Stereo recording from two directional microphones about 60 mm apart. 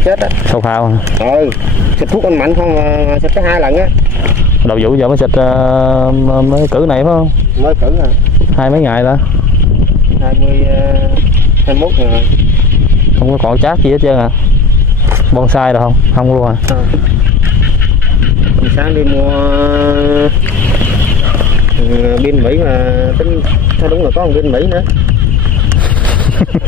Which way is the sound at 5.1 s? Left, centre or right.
Centre.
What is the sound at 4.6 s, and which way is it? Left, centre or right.
Speech, left.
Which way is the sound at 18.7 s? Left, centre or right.
Right.